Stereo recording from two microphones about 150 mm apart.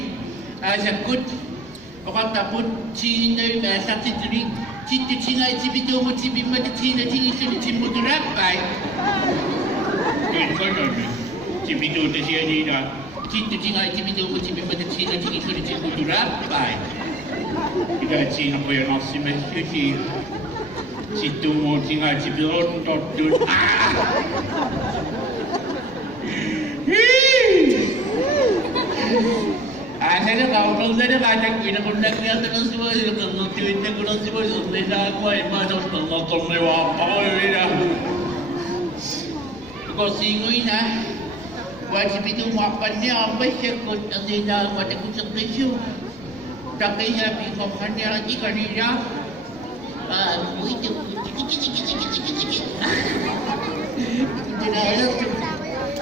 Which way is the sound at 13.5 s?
50° right (ahead or behind).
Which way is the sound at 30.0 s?
55° right (ahead or behind).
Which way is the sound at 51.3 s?
15° right (ahead or behind).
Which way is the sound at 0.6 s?
55° right (ahead or behind).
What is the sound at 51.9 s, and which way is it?
Speech, 50° right (ahead or behind).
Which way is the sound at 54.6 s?
50° right (ahead or behind).